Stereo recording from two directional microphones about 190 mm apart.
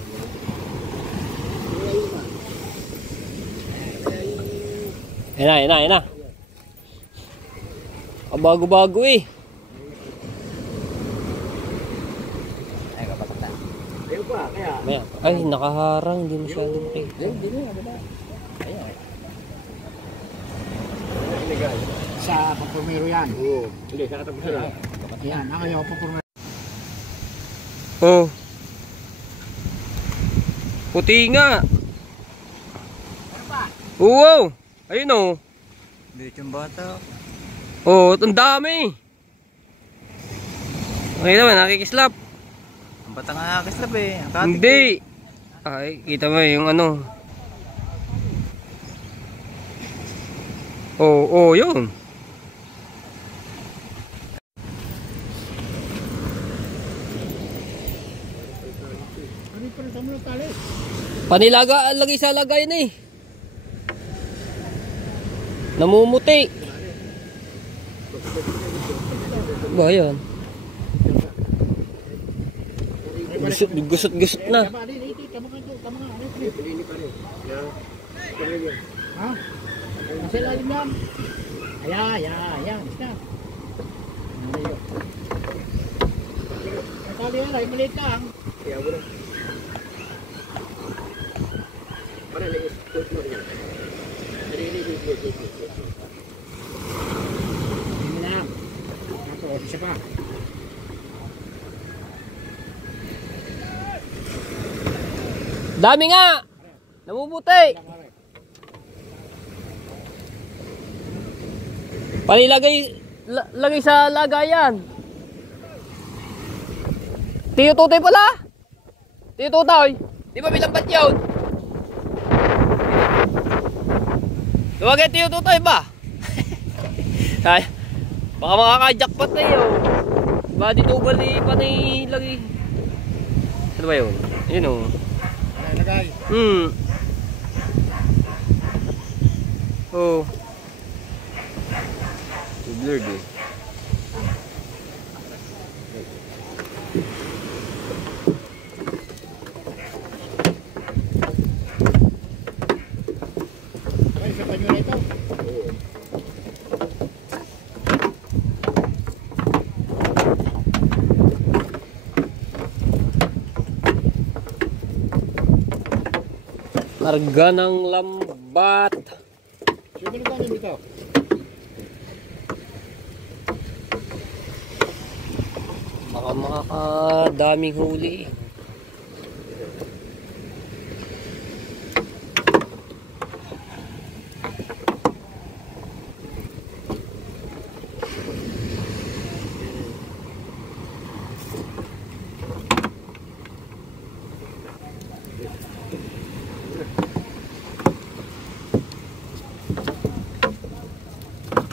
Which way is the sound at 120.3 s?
5° right (ahead or behind).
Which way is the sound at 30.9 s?
10° right (ahead or behind).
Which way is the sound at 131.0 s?
10° right (ahead or behind).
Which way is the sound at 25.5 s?
50° right (ahead or behind).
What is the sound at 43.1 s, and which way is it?
Speech, 10° left (ahead or behind).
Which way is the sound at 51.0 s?
10° right (ahead or behind).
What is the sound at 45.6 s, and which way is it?
Speech, 10° right (ahead or behind).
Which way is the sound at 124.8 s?
5° left (ahead or behind).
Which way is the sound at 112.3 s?
30° right (ahead or behind).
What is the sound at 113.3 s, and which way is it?
Speech, 5° right (ahead or behind).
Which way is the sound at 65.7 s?
35° right (ahead or behind).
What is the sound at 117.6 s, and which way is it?
Speech, 5° left (ahead or behind).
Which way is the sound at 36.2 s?
10° left (ahead or behind).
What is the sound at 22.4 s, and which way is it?
Speech, 45° right (ahead or behind).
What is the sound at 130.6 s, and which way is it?
Speech, 25° right (ahead or behind).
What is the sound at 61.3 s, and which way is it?
A man's voice, 40° right (ahead or behind).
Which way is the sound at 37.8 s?
10° right (ahead or behind).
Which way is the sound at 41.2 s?
10° right (ahead or behind).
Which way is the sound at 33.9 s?
10° right (ahead or behind).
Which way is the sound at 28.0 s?
10° right (ahead or behind).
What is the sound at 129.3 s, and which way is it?
Speech, 10° right (ahead or behind).